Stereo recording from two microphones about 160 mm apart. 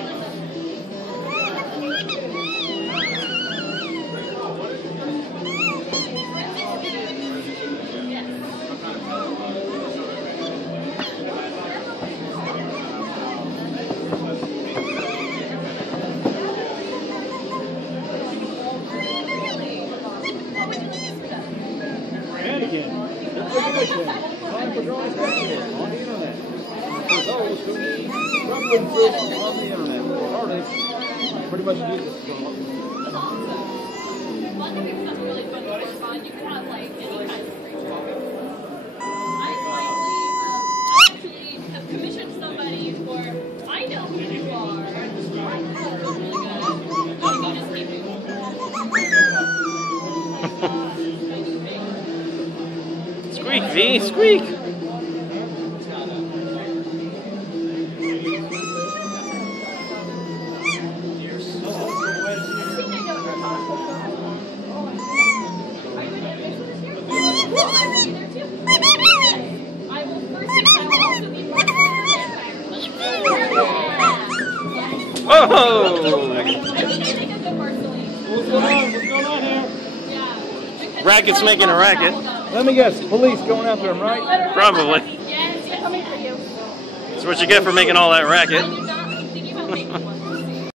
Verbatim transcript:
Pretty much do this. That's awesome. Well, I think it's something really fun to respond. You can have like any kind of creature. I finally, um, I actually have commissioned somebody for, I know who you are. I'm really good at it. Oh, you just keep it. Squeak, V, squeak. Oh! I think I think of them personally. What's going on? What's going on here? Yeah. Racket's making a racket. Let me guess, police going after him, right? Probably. Yes, yes, coming for you. That's what you get for making all that racket.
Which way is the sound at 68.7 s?
10° right (ahead or behind).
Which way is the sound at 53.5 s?
5° left (ahead or behind).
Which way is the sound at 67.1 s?
5° right (ahead or behind).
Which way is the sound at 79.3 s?
35° right (ahead or behind).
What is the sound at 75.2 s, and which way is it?
Speech, centre (ahead or behind).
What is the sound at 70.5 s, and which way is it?
Dog, 15° right (ahead or behind).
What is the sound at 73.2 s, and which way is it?
Dog, 10° right (ahead or behind).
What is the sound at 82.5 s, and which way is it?
A man's voice, 10° left (ahead or behind).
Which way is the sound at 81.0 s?
35° right (ahead or behind).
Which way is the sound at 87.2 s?
Centre (ahead or behind).